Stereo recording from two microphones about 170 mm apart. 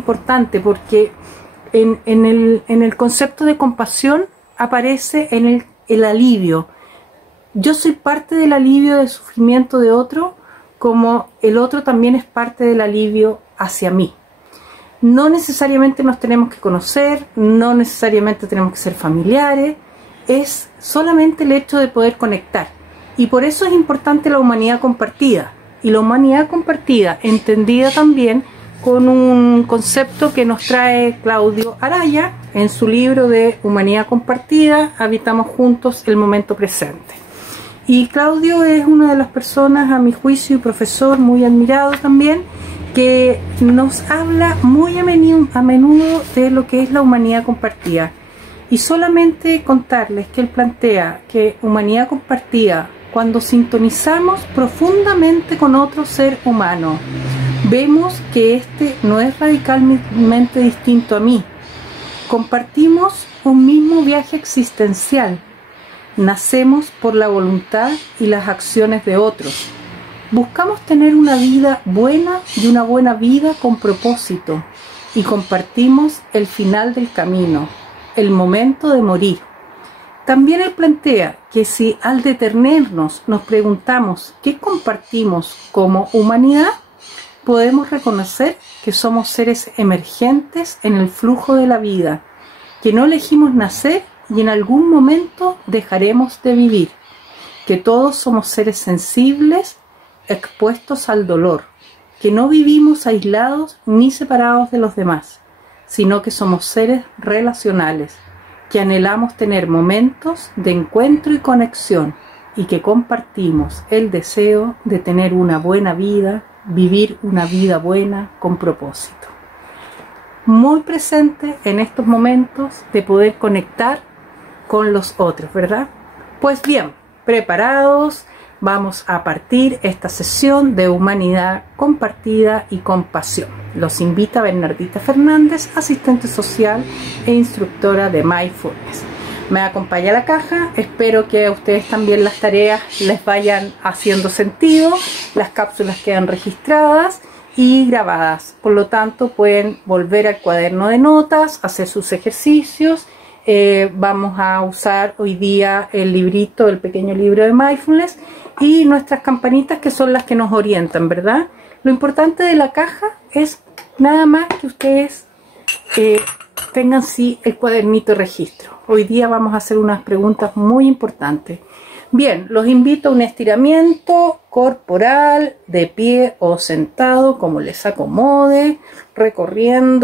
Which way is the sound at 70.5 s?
20° right (ahead or behind).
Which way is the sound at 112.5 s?
20° right (ahead or behind).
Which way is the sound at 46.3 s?
15° right (ahead or behind).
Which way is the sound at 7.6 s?
20° right (ahead or behind).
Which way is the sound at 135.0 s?
15° right (ahead or behind).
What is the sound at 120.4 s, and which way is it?
Speech, 20° right (ahead or behind).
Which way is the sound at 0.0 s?
15° right (ahead or behind).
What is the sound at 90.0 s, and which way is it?
A woman's voice, 20° right (ahead or behind).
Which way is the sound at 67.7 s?
20° right (ahead or behind).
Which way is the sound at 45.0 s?
15° right (ahead or behind).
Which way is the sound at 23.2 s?
20° right (ahead or behind).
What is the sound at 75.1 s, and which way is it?
A woman's voice, 20° right (ahead or behind).